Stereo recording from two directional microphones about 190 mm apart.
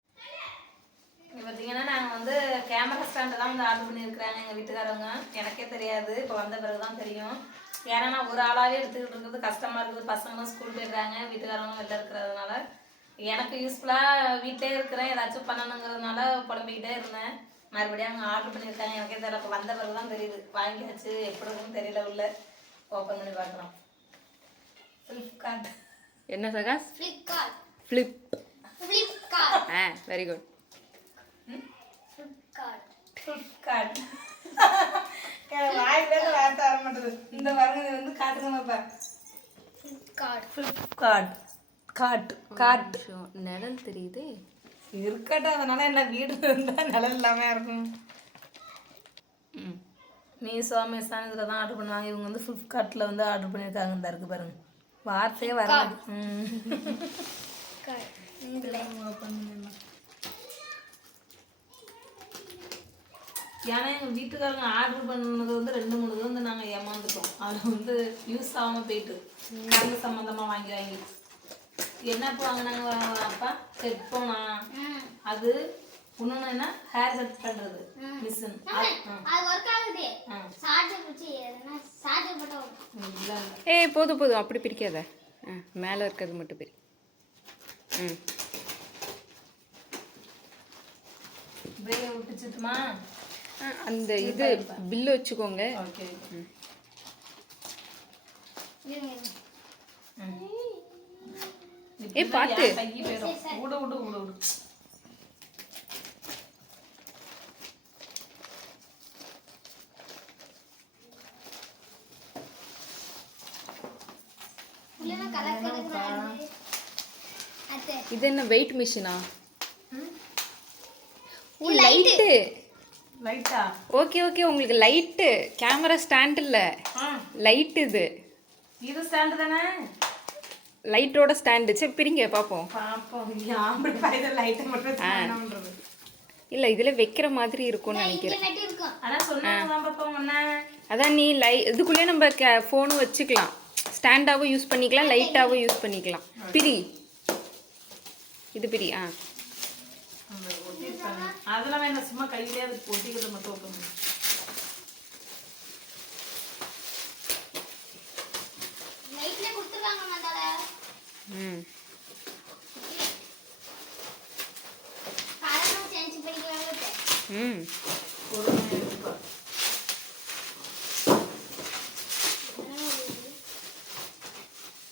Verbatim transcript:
இங்கே பார்த்தீங்கன்னா நாங்கள் வந்து கேமரா ஸ்டாண்டு தான் வந்து ஆர்டர் பண்ணியிருக்கிறாங்க எங்கள் வீட்டுக்காரவங்க. எனக்கே தெரியாது, இப்போ வந்த பிறகு தான் தெரியும். ஏன்னா நான் ஒரு ஆளாகவே எடுத்துக்கிட்டு இருக்கிறது கஷ்டமாக இருக்குது. பசங்களும் ஸ்கூல் போயிடுறாங்க, வீட்டுக்காரங்களும் வெளில இருக்கிறதுனால எனக்கு யூஸ்ஃபுல்லாக வீட்டிலே இருக்கிறேன். ஏதாச்சும் பண்ணணுங்கிறதுனால புலம்பிக்கிட்டே இருந்தேன். மறுபடியும் அவங்க ஆர்டர் பண்ணியிருக்காங்க. எனக்கே தெரியல, இப்போ வந்த பிறகு தான் தெரியுது. வாங்கியாச்சு, எப்படி இருக்குன்னு தெரியல. உள்ள ஓப்பன் பண்ணி பார்க்குறோம். ஃப்ளிப்கார்ட். என்ன சகாஸ்? ஃப்ளிப்கார்ட். Flip Flipkart. ஆ வெரி குட். ஃப்ளிப்கார்ட். ஃப்ளிப்கார்ட். வாய் பேர் வார்த்தை வர மாட்டேது. இந்த பாருங்க, இது வந்து காட்டுங்கப்பா. ஃப்ளிப்கார்ட். ஃப்ளிப்கார்ட். காட் காட் நிழல் தெரியுது இருக்கட்டும். அதனால என்ன வீடு இருந்தால் நிழல் இல்லாமல் இருக்கும். ம் மீஷோ அமேசான் இதில் தான் ஆர்டர் பண்ணுவாங்க. இவங்க வந்து ஃப்ளிப்கார்ட்டில் வந்து ஆர்டர் பண்ணியிருக்காங்க. இந்த இருக்குது பாருங்க, வார்த்தையே வராது. ம் ஓப்பன் பண்ணிடலாம். ஏன்னா எங்கள் வீட்டுக்காரங்க ஆர்டர் பண்ணது வந்து ரெண்டு மூணு இது வந்து நாங்கள் ஏமாந்துட்டோம். அதில் வந்து யூஸ் ஆகாமல் போயிட்டு கரண்டு சம்மந்தமாக வாங்கி வாங்கி என்ன வாங்கினாங்க அப்பா? ஹெட்ஃபோனா? அது இன்னொன்று என்ன, ஹேர் கட் பண்ணுறது மிஷின். ஏ போதும் போதும், அப்படி பிரிக்காத. மேலே இருக்கிறது மட்டும் பிரி. ம் பிரேயை விட்டுச்சுட்டுமா? அந்த இது பில்லு வச்சுக்கோங்க. ஓகே ஏ பாத்து ஊட ஊட ஊட ஊட. இது என்ன வெயிட் மிஷினா? ஓ லைட். லைட்டா? ஓகே ஓகே, உங்களுக்கு லைட். கேமரா ஸ்டாண்ட் இல்ல, லைட். இது இது ஸ்டாண்ட் தானே? லைட்டோட ஸ்டாண்டு. சரி பிரிங்க பார்ப்போம். இல்லை இதில் வைக்கிற மாதிரி இருக்கும்னு நினைக்கிறேன். அதான் நீ லை இதுக்குள்ளே நம்ம கே ஃபோனும் வச்சுக்கலாம். ஸ்டாண்டாகவும் யூஸ் பண்ணிக்கலாம், லைட்டாகவும் யூஸ் பண்ணிக்கலாம். பிரி இது பிரி. ஆ அதெல்லாம் வேணாம், சும்மா கையிலே அது பொட்டிக்கிறது மட்டும் ஓப்பன் பண்ணு. ம் ம்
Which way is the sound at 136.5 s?
5° left (ahead or behind).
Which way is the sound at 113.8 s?
30° left (ahead or behind).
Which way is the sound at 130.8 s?
10° left (ahead or behind).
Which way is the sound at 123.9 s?
10° left (ahead or behind).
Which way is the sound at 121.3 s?
25° left (ahead or behind).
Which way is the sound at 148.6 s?
5° left (ahead or behind).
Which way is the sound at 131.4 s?
10° left (ahead or behind).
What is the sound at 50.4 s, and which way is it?
A woman's voice, 10° left (ahead or behind).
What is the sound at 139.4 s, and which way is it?
Speech, 5° left (ahead or behind).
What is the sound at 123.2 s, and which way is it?
Speech, 5° right (ahead or behind).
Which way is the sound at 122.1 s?
15° left (ahead or behind).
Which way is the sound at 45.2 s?
30° right (ahead or behind).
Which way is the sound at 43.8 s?
15° left (ahead or behind).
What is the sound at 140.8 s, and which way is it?
A woman's voice, 5° left (ahead or behind).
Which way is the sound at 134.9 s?
Centre (ahead or behind).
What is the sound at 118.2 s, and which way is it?
A woman's voice, 15° left (ahead or behind).